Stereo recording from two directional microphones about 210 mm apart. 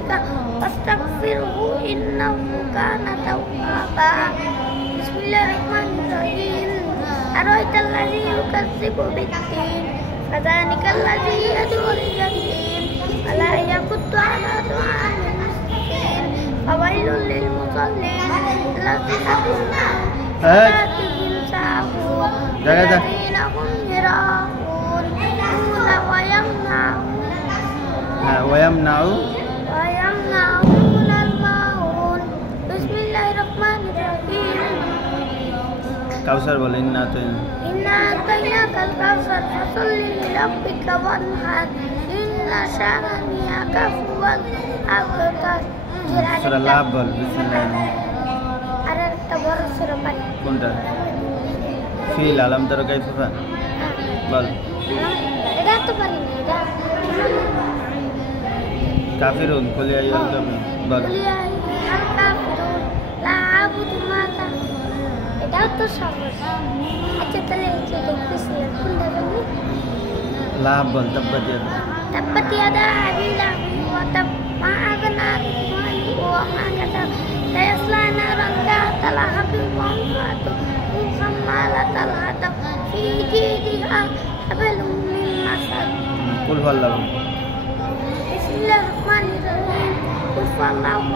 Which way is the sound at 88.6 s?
10° left (ahead or behind).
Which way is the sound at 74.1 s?
5° left (ahead or behind).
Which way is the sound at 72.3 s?
5° left (ahead or behind).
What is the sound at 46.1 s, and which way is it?
Speech, 15° left (ahead or behind).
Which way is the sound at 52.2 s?
20° left (ahead or behind).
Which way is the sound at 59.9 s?
20° left (ahead or behind).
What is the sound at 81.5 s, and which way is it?
Speech, 5° left (ahead or behind).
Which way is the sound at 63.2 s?
5° left (ahead or behind).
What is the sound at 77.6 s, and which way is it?
Speech, 5° left (ahead or behind).